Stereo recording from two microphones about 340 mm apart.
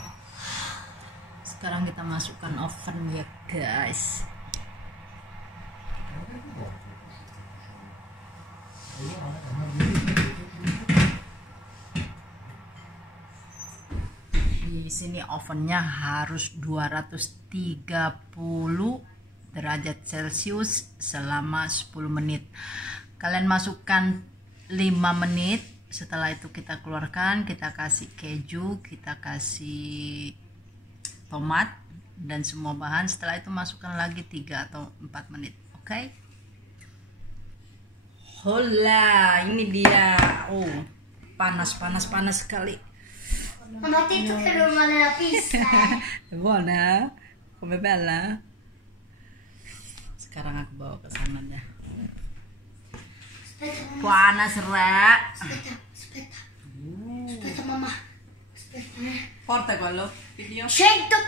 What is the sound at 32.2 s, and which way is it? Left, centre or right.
Speech, centre.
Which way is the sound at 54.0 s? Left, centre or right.
Centre.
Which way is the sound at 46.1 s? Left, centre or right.
Right.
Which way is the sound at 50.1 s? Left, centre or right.
Centre.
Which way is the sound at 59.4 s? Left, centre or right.
Centre.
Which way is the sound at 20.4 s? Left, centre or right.
Centre.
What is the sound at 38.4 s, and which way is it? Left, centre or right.
Speech, centre.